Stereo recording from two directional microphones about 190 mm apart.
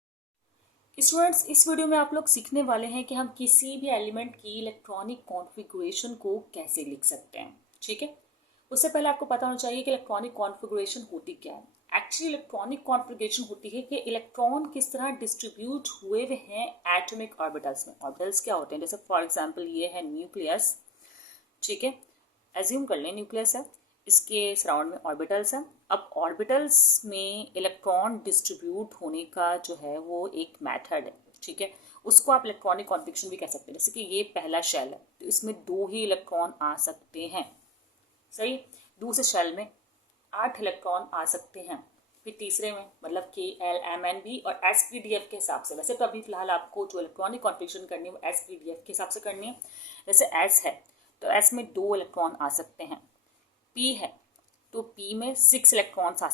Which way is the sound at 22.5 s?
45° left (ahead or behind).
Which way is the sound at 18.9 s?
50° left (ahead or behind).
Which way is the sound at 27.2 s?
50° left (ahead or behind).